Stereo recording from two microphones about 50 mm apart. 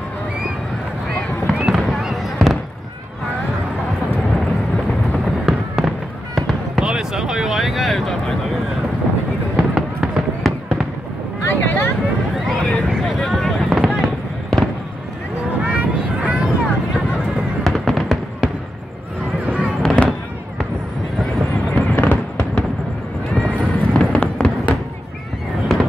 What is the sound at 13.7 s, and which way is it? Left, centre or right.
Fireworks, centre.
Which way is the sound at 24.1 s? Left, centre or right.
Centre.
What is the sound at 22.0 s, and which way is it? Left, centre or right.
Fireworks, left.